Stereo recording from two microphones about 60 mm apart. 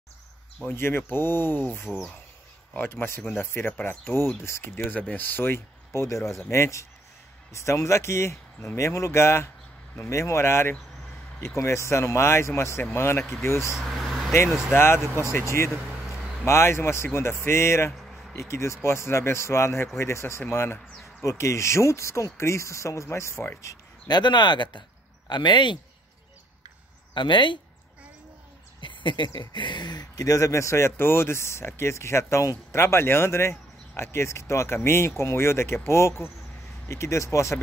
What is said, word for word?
Bom dia, meu povo. Ótima segunda-feira para todos. Que Deus abençoe poderosamente. Estamos aqui no mesmo lugar, no mesmo horário e começando mais uma semana que Deus tem nos dado e concedido. Mais uma segunda-feira e que Deus possa nos abençoar no recorrer dessa semana, porque juntos com Cristo somos mais fortes. Né, dona Ágata? Amém? Amém? Que Deus abençoe a todos, aqueles que já estão trabalhando, né? Aqueles que estão a caminho, como eu daqui a pouco. E que Deus possa abençoar.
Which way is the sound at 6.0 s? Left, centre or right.
Left.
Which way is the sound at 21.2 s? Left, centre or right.
Left.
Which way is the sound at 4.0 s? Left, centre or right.
Left.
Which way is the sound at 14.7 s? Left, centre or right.
Left.